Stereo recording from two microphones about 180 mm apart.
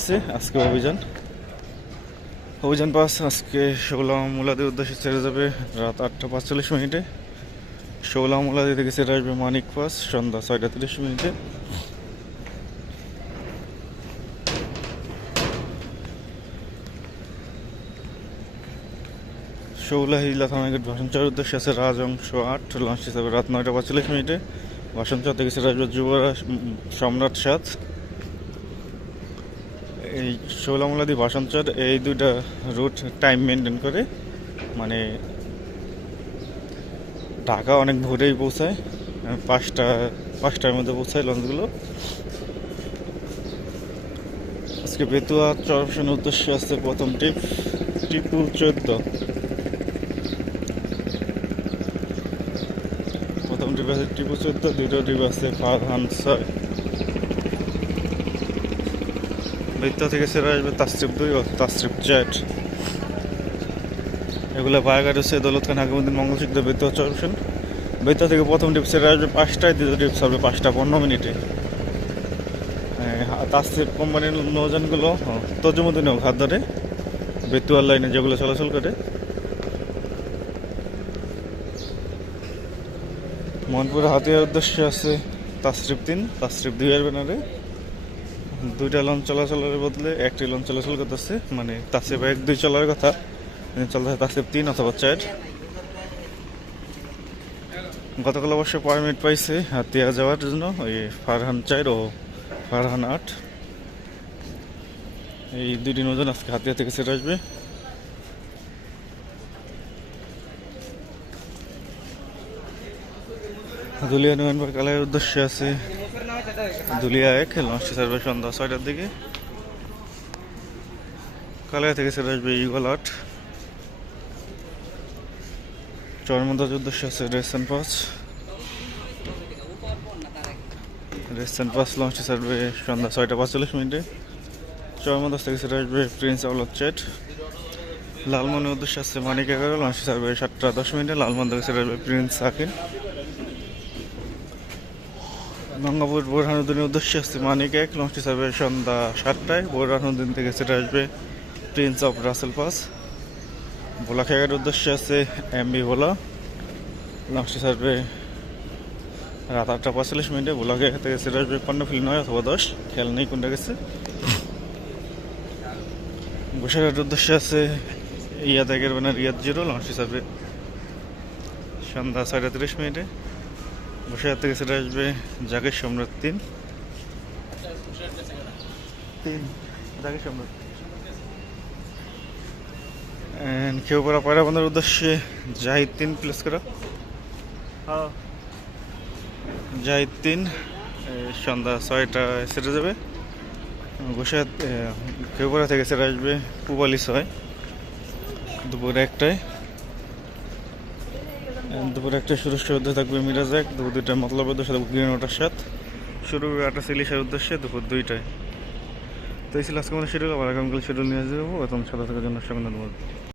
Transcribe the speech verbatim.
আজকে অভিযান অভিযান পাস আজকে শৌলা মোলাদের উদ্দেশ্যে ছেড়ে যাবে রাত আটটা পাঁচচল্লিশ মিনিটে। শৌলা মোলাদি থেকে ছেড়ে আসবে মানিক পাস সন্ধ্যা ছয়টা তিরিশ মিনিটে। শৌলা হিজলা থানাগেট ভাষণচর উদ্দেশ্যে আছে রাজ অংশ আট, লঞ্চ হিসাবে রাত নয়টা পাঁচচল্লিশ মিনিটে। ভাষণচর থেকে ছেড়ে আসবে যুবরাজ সম্রাট সাত। এই শৌলা মোলাদি ভাষণচর এই দুইটা রুট টাইম মেনটেন করে, মানে ঢাকা অনেক ভোরেই পৌঁছায়, পাঁচটা পাঁচটার মধ্যে পৌঁছায় লঞ্চগুলো। আজকে বেতুয়া চরপশনের উদ্দেশ্যে আসছে প্রথম টিপ টিপু চোদ্দ। প্রথম ট্রিপ আছে টিপু চোদ্দ, দ্বিতীয় ট্রিপ আছে ফারহান ছয়। বেতুয়া থেকে ছেড়ে আসবে তাসরিফ দুই ও তাসরিফ চার। এগুলো বায়াঘাট হচ্ছে দৌলত খান হাকিমুদ্দিন মঙ্গলসিদ্ধ বেতুয়া চরপশন। বেতুয়া থেকে প্রথম ট্রিপ ছেড়ে আসবে পাঁচটায়, দ্বিতীয় ট্রিপ ছাড়বে পাঁচটা পনেরো মিনিটে। তাসরিফ কোম্পানির নৌযানগুলো তজুমুদ্দিন ঘাট ধরে বেতুয়ার লাইনে যেগুলো চলাচল করে। মনপুর হাতিয়ার উদ্দেশ্যে আছে তাসরিফ তিন, তাসরিফ দুই এর ব্যানারে। দুইটা লঞ্চ চলাচলের বদলে একটি লঞ্চ চলাচল করতেছে, মানে তাসরিফ এক দুই চলার কথা চলতেছে তাসরিফ তিন অথবা চার। গতকাল অবশ্য পারমিট পাইছে হাতিয়া যাওয়ার জন্য ওই ফারহান চার ও ফারহান আট। এই দুইটি নৌযান আজকে হাতিয়া থেকে ছেড়ে আসবে। দুলিয়া নয়নবার কালারের উদ্দেশ্যে আছে দুলিয়া এক, লঞ্চটি ছাড়বে সন্ধ্যা ছয়টার দিকে। কালায়া থেকে ছেড়ে আসবে ইগল আট। চরমন্দাজের উদ্দেশ্যে আছে রেসেন পাস, রেসেন পাস লঞ্চটি ছাড়বে সন্ধ্যা ছয়টা পাঁচচল্লিশ মিনিটে। চরমন্দাজ থেকে ছেড়ে আসবে প্রিন্স আউলাদ চেট। লালমনের উদ্দেশ্যে আছে মানিক এগারো, লঞ্চটি ছাড়বে সাতটা দশ মিনিটে। লালমন থেকে ছেড়ে আসবে প্রিন্স সাকিন। গঙ্গাপুর বোরহানুদ্দিনের উদ্দেশ্যে আসছে মানিক এক, লঞ্চটি ছাড়বে সন্ধ্যা সাতটায়। বোরহানুদ্দিন থেকে ছেড়ে আসবে প্রিন্স অফ রাসেল পাস। ভোলা খেয়াঘাটের উদ্দেশ্যে আছে এমবি ভোলা, লঞ্চটি ছাড়বে রাত আটটা পঁয়তাল্লিশ মিনিটে। ভোলা খেয়াঘাট থেকে ছেড়ে আসবে কর্ণফুলি নয় অথবা দশ, খেয়াল নেই কোনটা গেছে। গোসাইঘাটের উদ্দেশ্যে আছে ইয়াদ একের ব্যানার ইয়াদ জিরো, লঞ্চটি ছাড়বে সন্ধ্যা ছয়টা তিরিশ মিনিটে। গোসাইঘাট থেকে ছেড়ে আসবে জাগির সম্রাট তিন তিন জাগির সম্রাট। খেউপাড়া পায়রা বন্দরের উদ্দেশ্যে জাহিদ তিন প্লেস করা, জাহিদ তিন সন্ধ্যা ছয়টায় ছেড়ে যাবে। গোসাইঘাট খেউপাড়া থেকে ছেড়ে আসবে পুবালি ছয় দুপুর একটায়। দুপুর একটা সুরক্ষার উদ্দেশ্যে থাকবে মিরাজ এক, দুপুর দুইটায় মতলব উদ্দেশ্যে থাকবে গ্রিন ওয়াটার সাত। শুরু হবে আটা সিলিশার উদ্দেশ্যে দুপুর দুইটায়। তো এই ছিল আজকে আমাদের শিডিউল, আবার আগামীকাল শিডিউল নিয়ে যাবো। এবং সাথে থাকার জন্য ধন্যবাদ।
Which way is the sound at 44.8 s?
25° left (ahead or behind).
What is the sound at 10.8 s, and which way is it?
A man's voice, 45° left (ahead or behind).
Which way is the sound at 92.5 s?
25° left (ahead or behind).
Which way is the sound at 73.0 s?
25° left (ahead or behind).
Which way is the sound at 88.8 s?
20° left (ahead or behind).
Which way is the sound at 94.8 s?
30° left (ahead or behind).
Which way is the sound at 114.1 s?
30° left (ahead or behind).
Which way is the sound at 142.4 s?
20° left (ahead or behind).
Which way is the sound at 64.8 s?
Centre (ahead or behind).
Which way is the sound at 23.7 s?
25° left (ahead or behind).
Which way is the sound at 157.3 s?
25° left (ahead or behind).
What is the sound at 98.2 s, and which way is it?
Speech, 20° left (ahead or behind).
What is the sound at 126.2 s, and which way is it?
Speech, 20° left (ahead or behind).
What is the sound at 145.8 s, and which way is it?
Speech, 20° left (ahead or behind).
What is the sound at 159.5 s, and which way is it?
Speech, 25° left (ahead or behind).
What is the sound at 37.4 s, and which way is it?
Speech, 25° left (ahead or behind).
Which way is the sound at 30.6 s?
25° left (ahead or behind).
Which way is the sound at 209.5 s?
20° left (ahead or behind).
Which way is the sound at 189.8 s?
10° left (ahead or behind).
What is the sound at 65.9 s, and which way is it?
Speech, 15° left (ahead or behind).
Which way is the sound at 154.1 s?
20° left (ahead or behind).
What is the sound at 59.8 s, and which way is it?
Speech, centre (ahead or behind).